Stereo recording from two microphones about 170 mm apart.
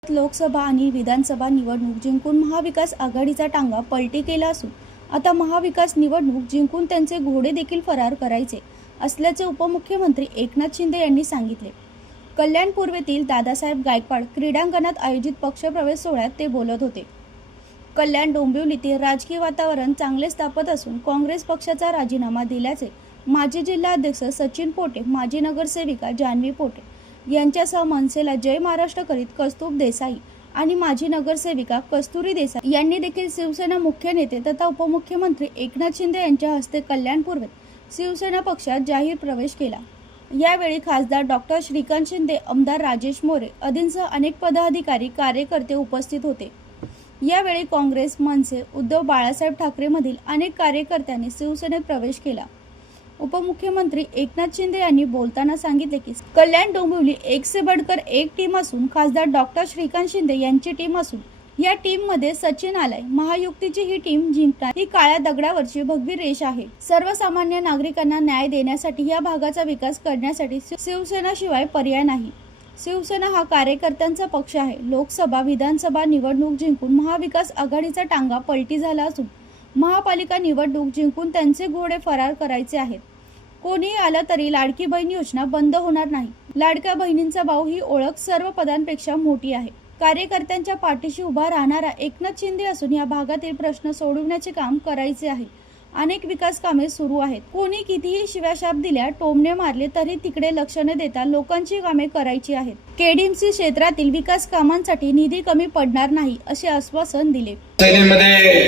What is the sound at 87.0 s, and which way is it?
A woman's voice, 45° right (ahead or behind).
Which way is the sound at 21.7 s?
45° right (ahead or behind).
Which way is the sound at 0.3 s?
45° right (ahead or behind).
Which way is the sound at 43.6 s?
45° right (ahead or behind).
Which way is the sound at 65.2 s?
45° right (ahead or behind).